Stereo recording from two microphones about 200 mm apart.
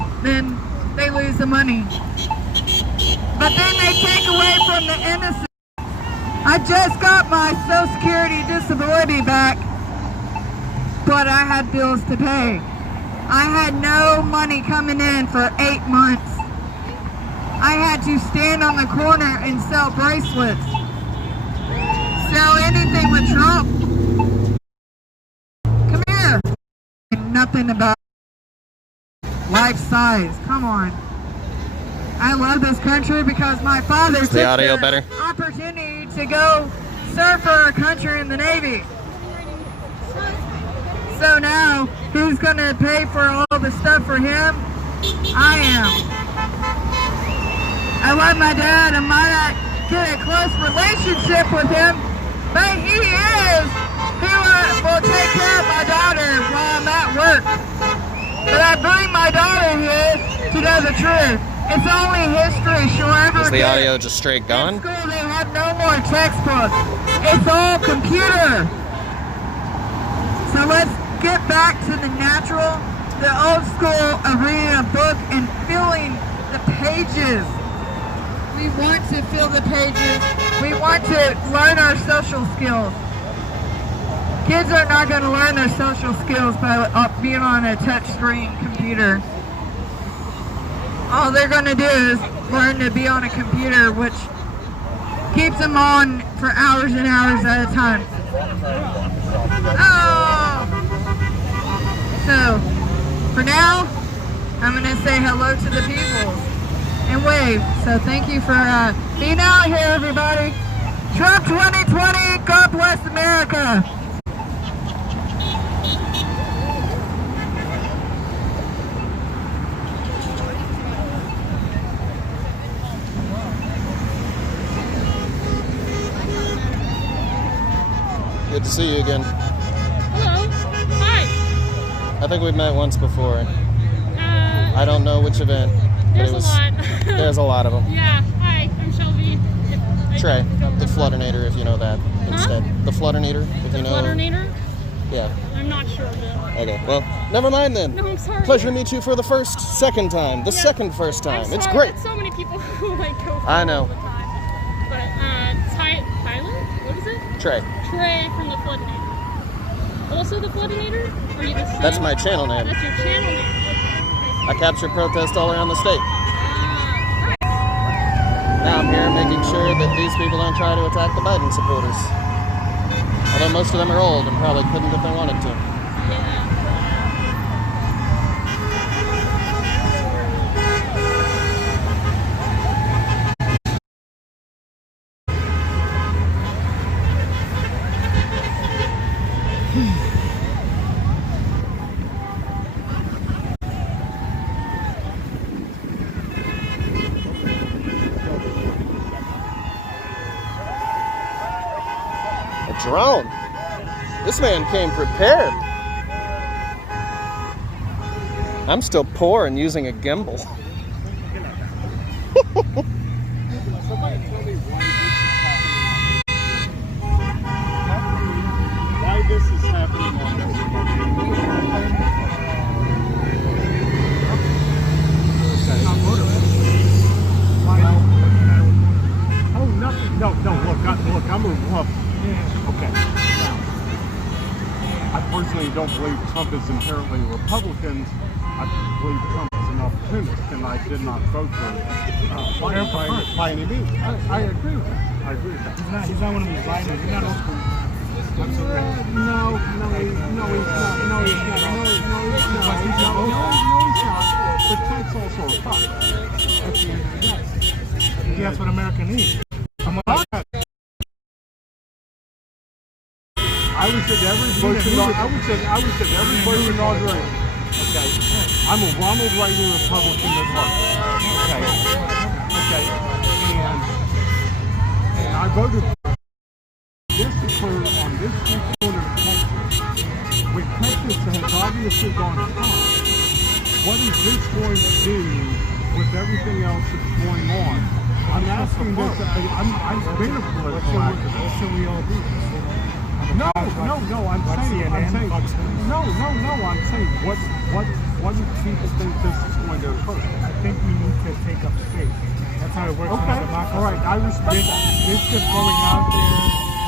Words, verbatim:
then they lose the money. But then they take away from the innocent. I just got my Social Security disability back, but I had bills to pay. I had no money coming in for eight months. I had to stand on the corner and sell bracelets, sell anything with Trump. Come here. Nothing about life size. Come on. I love this country because my father took the audio the better? opportunity to go serve for our country in the Navy. So now, who's going to pay for all the stuff for him? I am. I love my dad and might not get a close relationship with him, but he is who will take care of my daughter while I'm at work. But I bring my daughter here to know the truth. It's only history she'll ever Is the get. audio just straight gone? In school they have no more textbooks. It's all computer. So let's get back to the natural, the old school of reading a book and feeling the pages. We want to feel the pages. We want to learn our social skills. Kids are not going to learn their social skills by being on a touchscreen computer. All they're going to do is learn to be on a computer, which keeps them on for hours and hours at a time. Oh! So, for now, I'm going to say hello to the people and wave. So thank you for uh, being out here, everybody. Trump twenty twenty, God bless America. Good to see you again. Hello. Hi. I think we've met once before. Uh, I don't know which event. There's it was, a lot. There's a lot of them. Yeah. Hi, I'm Shelby. Trey, the Floodinator, if you know that instead. Huh? The Floodinator, if the you know. Floodinator? Yeah. I'm not sure though. Okay, well, never mind then. No, I'm sorry. Pleasure to meet you for the first, second time. The yeah. second first time. I'm it's sorry. great. So many people who like go for I know. all the time. But uh, Ty Tyler? What is it? Trey. Trey from the Floodinator. Also the Floodinator? Or you just That's my channel name. That's your channel name. I capture protests all around the state. Ah. Now I'm here making sure that these people don't try to attack the Biden supporters. Although most of them are old and probably couldn't if they wanted to. Yeah. Drone. This man came prepared. I'm still poor and using a gimbal. Why this is happening on this? Oh, nothing. No, no, look, I, look, I'm a rough. Okay. Now, I personally don't believe Trump is inherently Republican. I believe Trump is an opportunist, and I did not vote for him uh, by, by, by any means. I, I agree with that. I agree with that. He's not, he's not one of these Biden's. He's not old school. Absolutely. No, no, he, no, he's not. No, he's not. No, no, he's not. No, he's not. No, he's not. But Trump's also a cop. That's the end of the day. That's what America needs. I was at every Bush I was at I was at every Bush inauguration. Okay. I'm a Ronald Reagan Republican at heart. Okay. Okay. And and I voted for this occurred on this street corner of Texas. With Texas has obviously gone wrong. What is this going to do with everything else that's going on? I'm asking this. I'm I've been a political activist. So we all do. No, no, no, I'm saying, I'm saying, no, no, no, I'm saying, what, what, what do people think this is going to occur? I think we need to take up space. That's how it works in a democracy. All right, I respect that. It's just going out there.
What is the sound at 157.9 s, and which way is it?
Speech, 60° left (ahead or behind).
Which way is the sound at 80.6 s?
10° right (ahead or behind).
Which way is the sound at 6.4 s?
10° right (ahead or behind).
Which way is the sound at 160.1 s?
60° left (ahead or behind).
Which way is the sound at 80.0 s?
60° right (ahead or behind).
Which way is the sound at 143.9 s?
60° left (ahead or behind).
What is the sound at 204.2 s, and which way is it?
Music, 30° left (ahead or behind).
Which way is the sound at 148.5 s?
25° left (ahead or behind).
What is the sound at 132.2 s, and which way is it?
Speech, 30° left (ahead or behind).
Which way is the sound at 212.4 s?
5° right (ahead or behind).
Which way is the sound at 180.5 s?
50° left (ahead or behind).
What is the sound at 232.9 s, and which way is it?
Vehicle, 60° left (ahead or behind).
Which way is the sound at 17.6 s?
15° right (ahead or behind).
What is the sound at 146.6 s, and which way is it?
Speech, 30° left (ahead or behind).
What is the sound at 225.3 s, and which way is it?
Vehicle, 60° left (ahead or behind).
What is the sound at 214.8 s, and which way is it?
Vehicle, 55° left (ahead or behind).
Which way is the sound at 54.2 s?
5° right (ahead or behind).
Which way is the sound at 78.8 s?
40° right (ahead or behind).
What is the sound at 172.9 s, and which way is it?
Speech, 30° left (ahead or behind).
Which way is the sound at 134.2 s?
60° left (ahead or behind).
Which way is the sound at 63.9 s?
25° right (ahead or behind).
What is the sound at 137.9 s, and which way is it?
Vehicle, 55° left (ahead or behind).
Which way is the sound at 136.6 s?
65° left (ahead or behind).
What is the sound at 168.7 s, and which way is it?
Speech, 15° left (ahead or behind).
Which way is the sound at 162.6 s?
60° left (ahead or behind).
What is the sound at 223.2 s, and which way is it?
Vehicle, 60° right (ahead or behind).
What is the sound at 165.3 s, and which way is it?
Speech, 30° left (ahead or behind).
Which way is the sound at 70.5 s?
10° right (ahead or behind).